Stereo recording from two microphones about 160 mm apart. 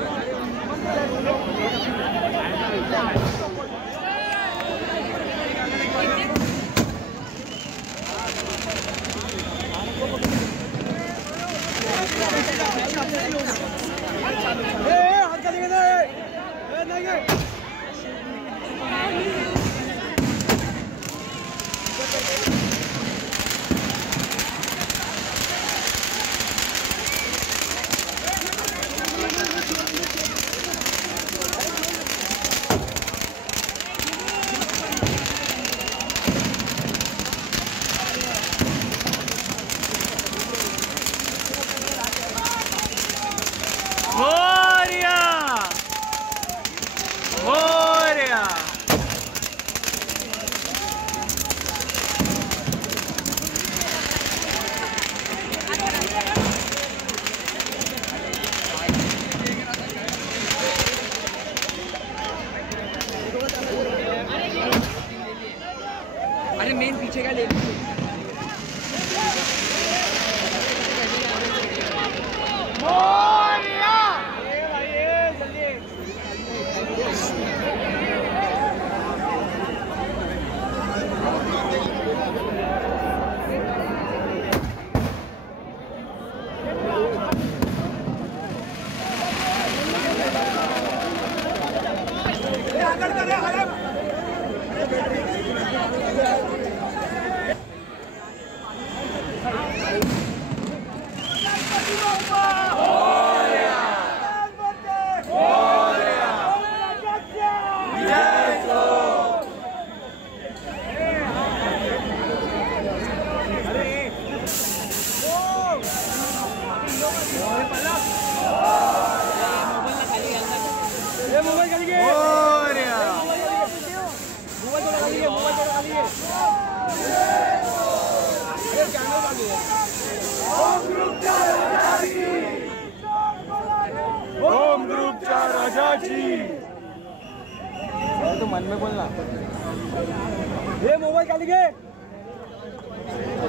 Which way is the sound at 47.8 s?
Centre (ahead or behind).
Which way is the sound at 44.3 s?
Centre (ahead or behind).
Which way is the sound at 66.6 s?
55° left (ahead or behind).